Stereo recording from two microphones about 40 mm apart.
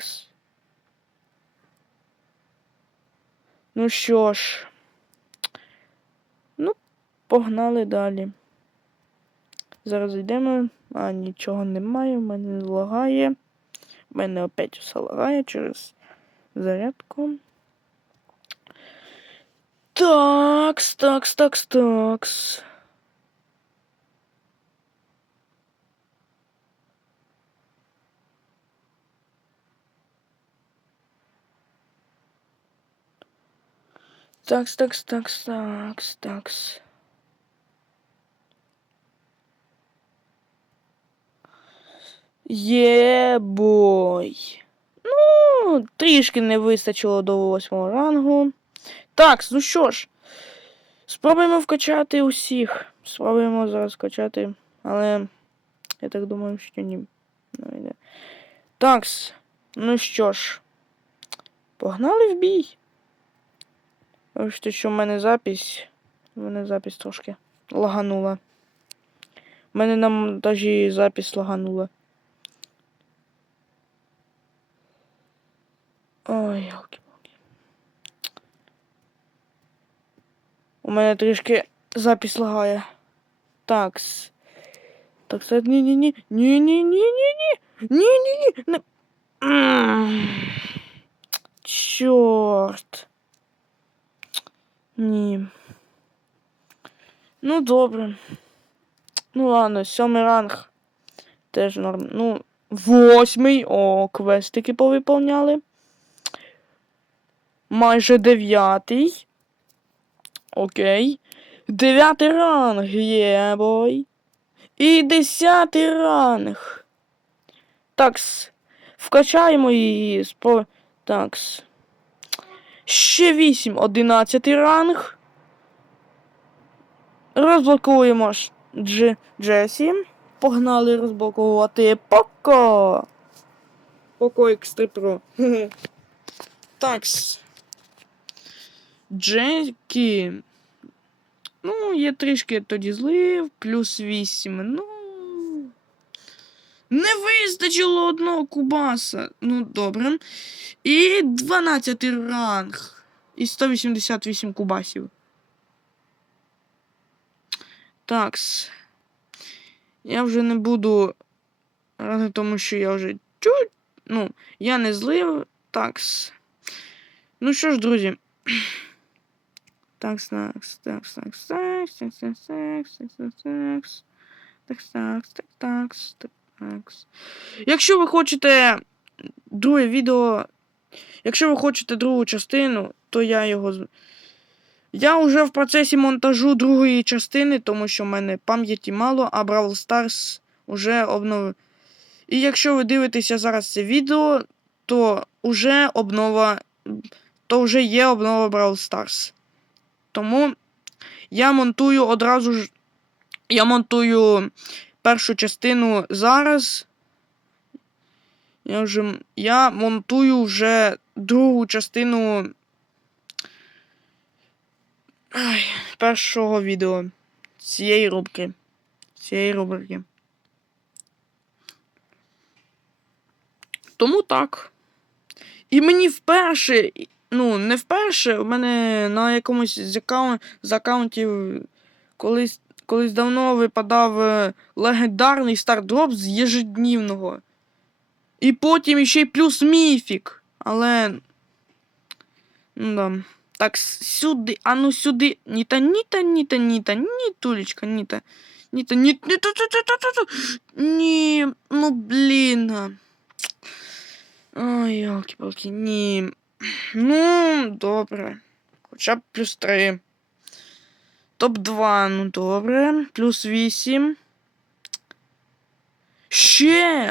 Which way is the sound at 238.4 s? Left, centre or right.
Centre.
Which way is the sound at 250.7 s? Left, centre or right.
Left.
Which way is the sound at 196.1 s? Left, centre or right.
Centre.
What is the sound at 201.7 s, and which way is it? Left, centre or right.
Speech, centre.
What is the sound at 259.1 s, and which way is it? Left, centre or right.
Speech, centre.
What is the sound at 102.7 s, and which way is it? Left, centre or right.
Speech, right.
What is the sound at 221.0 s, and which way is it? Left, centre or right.
Clicking, right.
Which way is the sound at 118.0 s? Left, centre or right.
Right.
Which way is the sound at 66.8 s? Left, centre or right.
Right.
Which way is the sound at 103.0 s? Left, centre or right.
Centre.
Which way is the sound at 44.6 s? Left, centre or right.
Centre.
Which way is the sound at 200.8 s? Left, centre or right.
Centre.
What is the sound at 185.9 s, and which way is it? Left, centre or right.
Speech, centre.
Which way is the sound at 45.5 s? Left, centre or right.
Centre.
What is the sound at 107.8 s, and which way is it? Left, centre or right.
Speech, right.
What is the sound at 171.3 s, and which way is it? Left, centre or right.
Speech, right.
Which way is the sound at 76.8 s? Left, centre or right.
Right.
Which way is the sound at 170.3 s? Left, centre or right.
Right.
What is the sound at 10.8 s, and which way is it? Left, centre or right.
Speech, centre.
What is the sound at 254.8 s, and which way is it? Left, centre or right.
Speech, right.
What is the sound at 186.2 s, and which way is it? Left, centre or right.
Speech, right.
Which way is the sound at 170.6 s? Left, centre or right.
Right.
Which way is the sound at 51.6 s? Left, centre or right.
Right.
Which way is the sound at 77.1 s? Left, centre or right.
Centre.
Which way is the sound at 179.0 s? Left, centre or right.
Centre.